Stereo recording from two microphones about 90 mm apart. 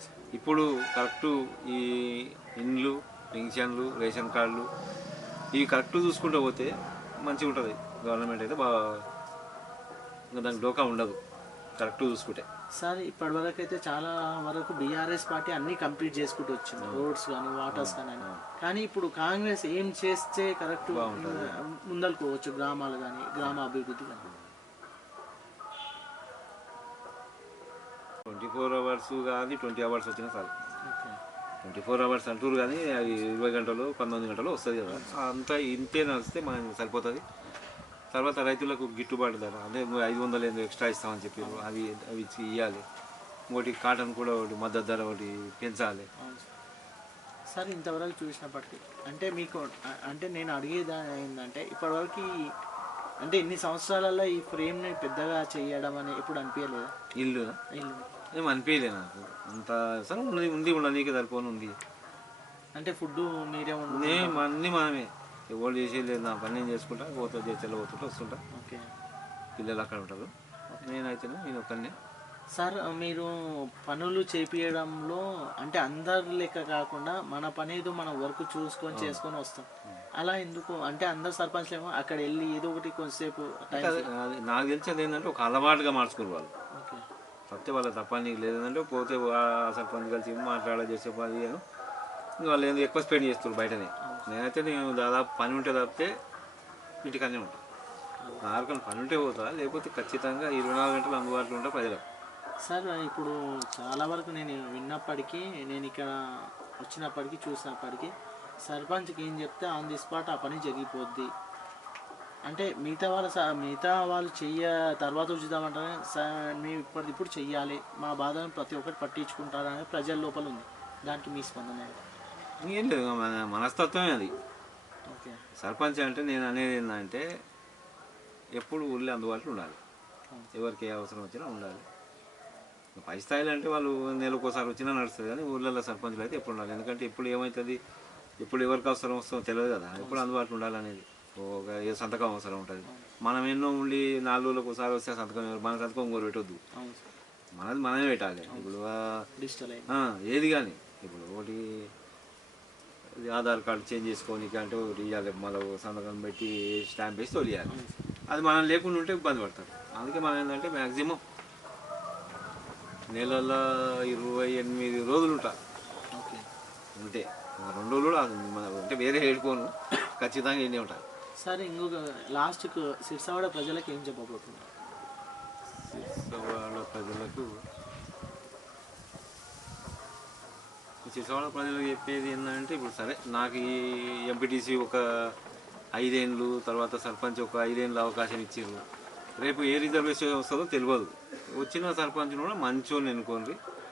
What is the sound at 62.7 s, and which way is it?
Speech, 10° left (ahead or behind).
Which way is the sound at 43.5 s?
Centre (ahead or behind).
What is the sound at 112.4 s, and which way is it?
Speech, 5° left (ahead or behind).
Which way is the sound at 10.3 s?
Centre (ahead or behind).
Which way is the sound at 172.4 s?
10° left (ahead or behind).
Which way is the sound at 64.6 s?
Centre (ahead or behind).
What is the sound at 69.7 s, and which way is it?
Speech, centre (ahead or behind).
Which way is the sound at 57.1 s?
Centre (ahead or behind).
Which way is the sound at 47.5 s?
5° left (ahead or behind).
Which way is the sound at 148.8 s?
5° right (ahead or behind).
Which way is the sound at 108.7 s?
10° left (ahead or behind).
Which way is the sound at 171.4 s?
5° left (ahead or behind).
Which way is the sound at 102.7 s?
10° left (ahead or behind).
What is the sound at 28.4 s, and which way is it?
Speech, centre (ahead or behind).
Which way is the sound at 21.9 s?
10° left (ahead or behind).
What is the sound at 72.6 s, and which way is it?
Speech, 10° left (ahead or behind).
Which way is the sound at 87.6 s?
Centre (ahead or behind).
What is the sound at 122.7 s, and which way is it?
Speech, 5° right (ahead or behind).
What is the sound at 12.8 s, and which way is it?
Speech, 10° left (ahead or behind).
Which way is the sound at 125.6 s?
5° right (ahead or behind).